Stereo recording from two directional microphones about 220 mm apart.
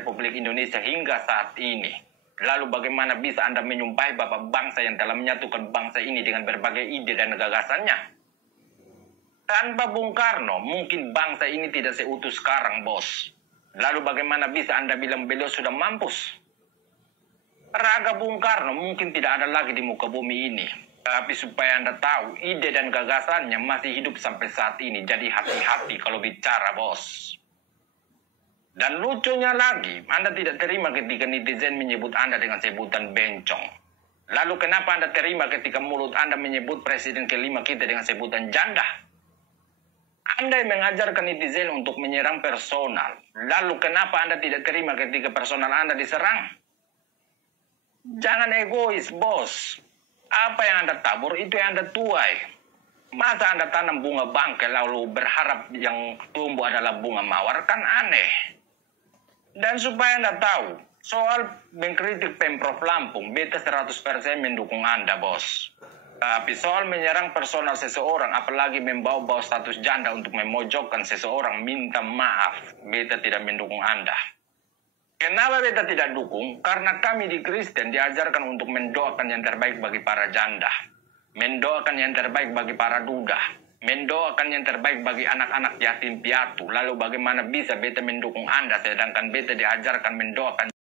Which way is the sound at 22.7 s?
55° right (ahead or behind).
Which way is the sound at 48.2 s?
50° right (ahead or behind).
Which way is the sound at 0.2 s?
50° right (ahead or behind).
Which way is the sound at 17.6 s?
55° right (ahead or behind).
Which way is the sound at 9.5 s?
50° right (ahead or behind).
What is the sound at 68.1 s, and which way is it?
A man's voice, 55° right (ahead or behind).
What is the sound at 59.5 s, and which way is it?
A man's voice, 55° right (ahead or behind).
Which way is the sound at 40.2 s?
50° right (ahead or behind).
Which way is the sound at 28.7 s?
50° right (ahead or behind).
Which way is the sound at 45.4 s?
55° right (ahead or behind).